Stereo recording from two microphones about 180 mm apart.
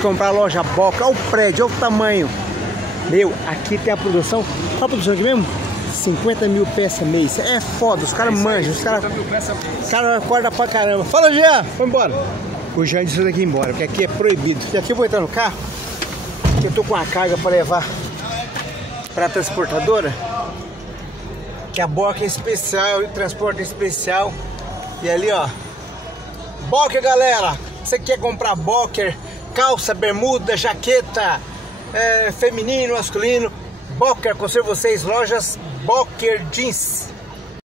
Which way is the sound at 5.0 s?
30° left (ahead or behind).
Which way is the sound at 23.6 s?
10° right (ahead or behind).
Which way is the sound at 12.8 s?
55° right (ahead or behind).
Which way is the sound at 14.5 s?
25° right (ahead or behind).